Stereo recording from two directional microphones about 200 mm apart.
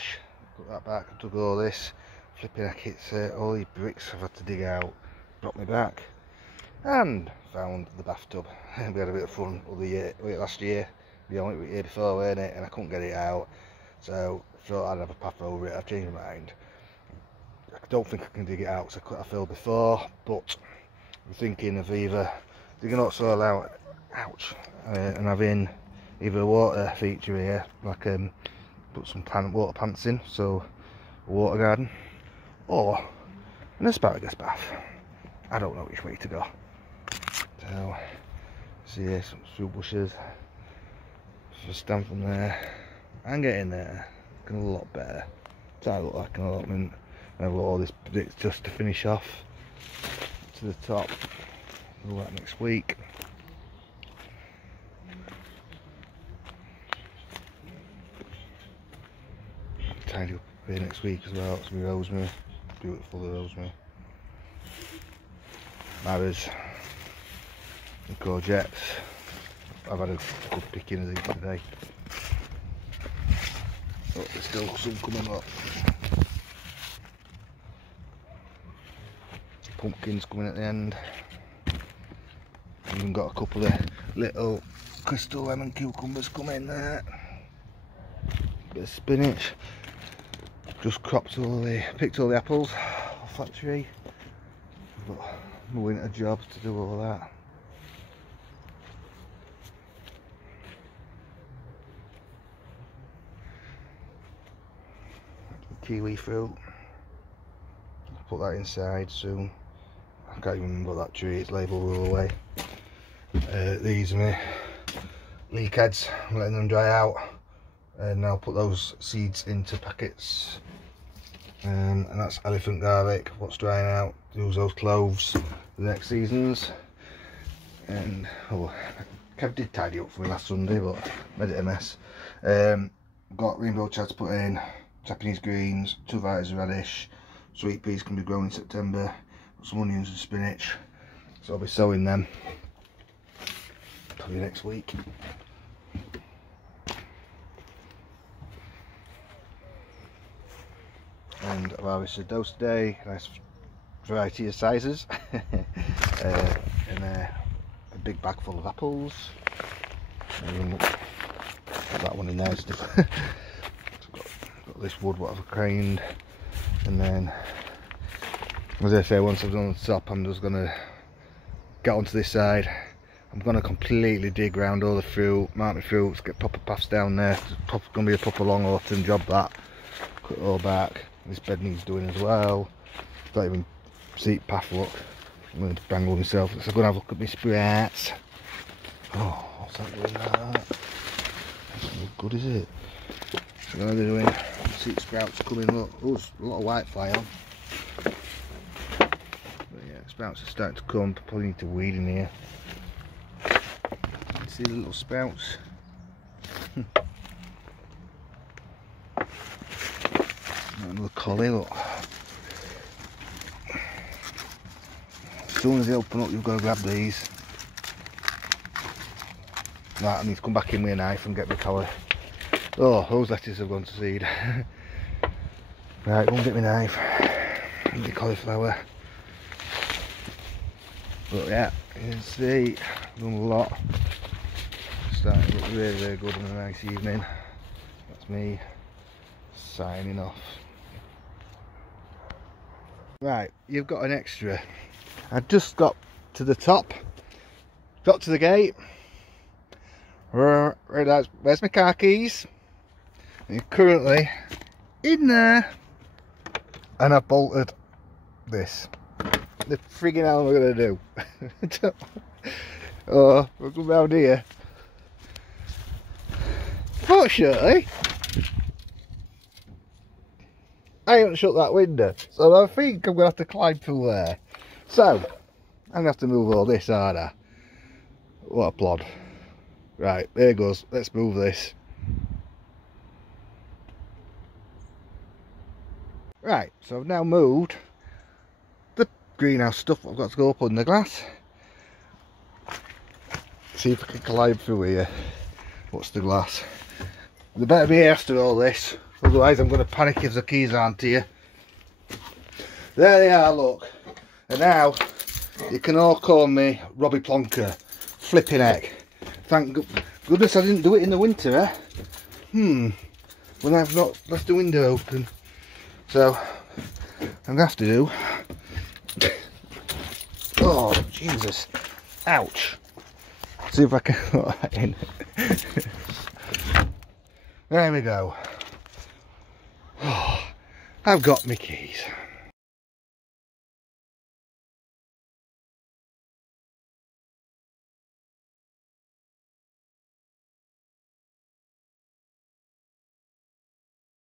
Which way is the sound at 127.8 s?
5° left (ahead or behind).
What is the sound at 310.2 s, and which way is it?
Speech, 20° right (ahead or behind).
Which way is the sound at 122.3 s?
5° left (ahead or behind).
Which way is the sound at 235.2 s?
5° left (ahead or behind).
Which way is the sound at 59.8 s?
Centre (ahead or behind).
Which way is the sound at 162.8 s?
10° right (ahead or behind).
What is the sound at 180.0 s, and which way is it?
Speech, centre (ahead or behind).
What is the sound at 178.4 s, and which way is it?
Speech, 15° right (ahead or behind).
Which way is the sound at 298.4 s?
10° right (ahead or behind).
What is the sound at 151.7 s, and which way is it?
Speech, 10° left (ahead or behind).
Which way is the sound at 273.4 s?
Centre (ahead or behind).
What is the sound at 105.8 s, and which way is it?
Speech, 5° left (ahead or behind).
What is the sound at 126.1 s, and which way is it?
Speech, 20° left (ahead or behind).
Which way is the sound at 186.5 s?
Centre (ahead or behind).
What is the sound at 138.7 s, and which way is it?
Speech, 5° left (ahead or behind).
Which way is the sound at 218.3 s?
20° right (ahead or behind).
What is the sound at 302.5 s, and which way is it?
Speech, 15° left (ahead or behind).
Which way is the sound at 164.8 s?
5° right (ahead or behind).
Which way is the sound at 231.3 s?
5° right (ahead or behind).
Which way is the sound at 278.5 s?
Centre (ahead or behind).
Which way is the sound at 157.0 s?
15° left (ahead or behind).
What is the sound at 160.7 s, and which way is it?
Walk, centre (ahead or behind).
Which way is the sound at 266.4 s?
5° left (ahead or behind).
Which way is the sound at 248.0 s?
Centre (ahead or behind).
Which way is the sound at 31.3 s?
10° right (ahead or behind).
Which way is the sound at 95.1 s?
15° left (ahead or behind).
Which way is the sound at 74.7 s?
10° left (ahead or behind).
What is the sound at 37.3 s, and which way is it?
Shuffling cards, centre (ahead or behind).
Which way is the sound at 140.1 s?
5° left (ahead or behind).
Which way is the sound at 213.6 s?
15° right (ahead or behind).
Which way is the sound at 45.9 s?
15° left (ahead or behind).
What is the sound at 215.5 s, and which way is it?
Speech, 15° right (ahead or behind).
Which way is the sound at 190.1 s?
20° right (ahead or behind).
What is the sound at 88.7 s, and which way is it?
Speech, 15° left (ahead or behind).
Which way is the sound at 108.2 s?
5° left (ahead or behind).